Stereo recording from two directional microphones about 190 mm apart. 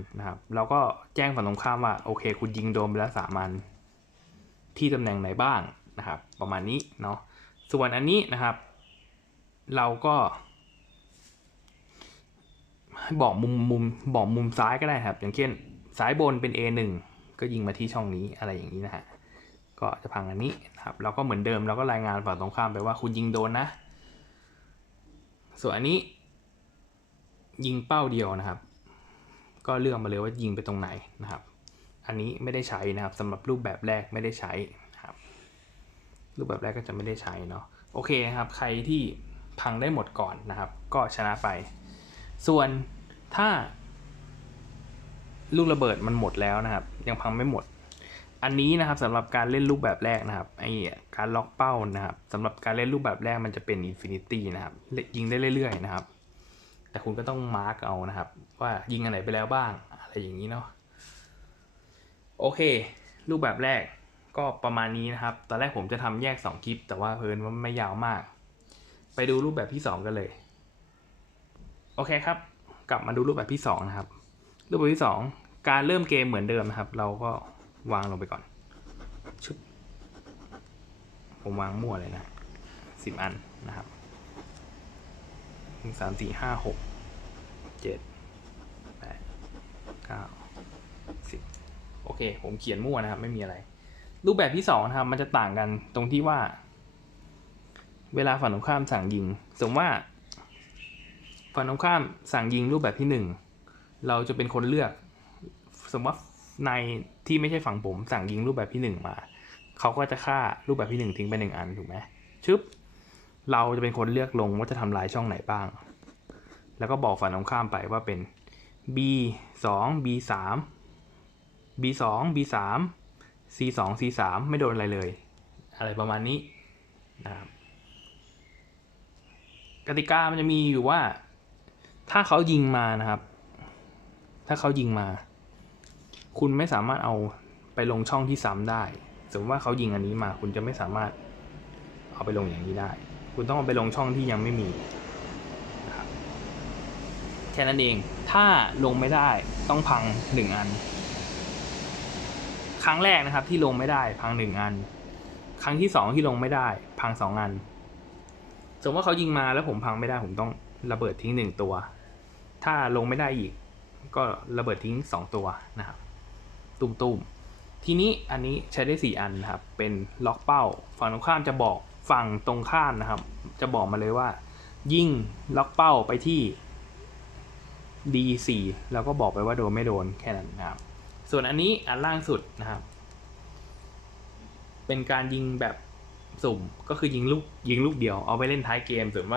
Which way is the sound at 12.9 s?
15° left (ahead or behind).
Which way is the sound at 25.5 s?
25° left (ahead or behind).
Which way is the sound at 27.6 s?
25° left (ahead or behind).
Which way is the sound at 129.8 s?
15° left (ahead or behind).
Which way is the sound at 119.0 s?
10° left (ahead or behind).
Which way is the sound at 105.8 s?
15° left (ahead or behind).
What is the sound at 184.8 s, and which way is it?
Speech, 15° left (ahead or behind).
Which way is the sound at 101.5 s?
20° left (ahead or behind).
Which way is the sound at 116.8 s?
10° left (ahead or behind).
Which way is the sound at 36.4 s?
15° left (ahead or behind).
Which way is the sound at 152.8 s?
10° left (ahead or behind).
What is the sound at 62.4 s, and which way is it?
Speech, 15° left (ahead or behind).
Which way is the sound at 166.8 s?
15° left (ahead or behind).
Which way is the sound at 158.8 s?
15° left (ahead or behind).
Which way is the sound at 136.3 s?
15° left (ahead or behind).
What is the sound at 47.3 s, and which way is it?
Speech, 15° left (ahead or behind).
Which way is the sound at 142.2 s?
15° left (ahead or behind).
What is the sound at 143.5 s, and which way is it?
Speech, 15° left (ahead or behind).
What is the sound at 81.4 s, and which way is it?
Speech, 10° left (ahead or behind).